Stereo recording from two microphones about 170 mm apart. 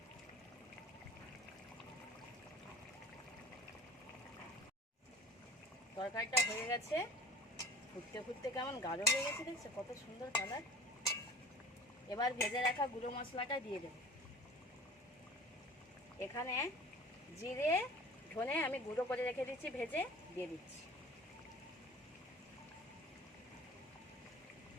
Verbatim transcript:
তরকারিটা হয়ে গেছে, ফুটতে ফুটতে কেমন গাঢ় হয়ে গেছে, দেখছো কত সুন্দর কালার। এবার ভেজে রাখা গুঁড়ো মশলাটা দিয়ে দেব। এখানে জিরে ধনে আমি গুঁড়ো করে রেখে দিচ্ছি, ভেজে দিয়ে দিচ্ছি।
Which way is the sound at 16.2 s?
20° left (ahead or behind).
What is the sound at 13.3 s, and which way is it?
Speech, 35° left (ahead or behind).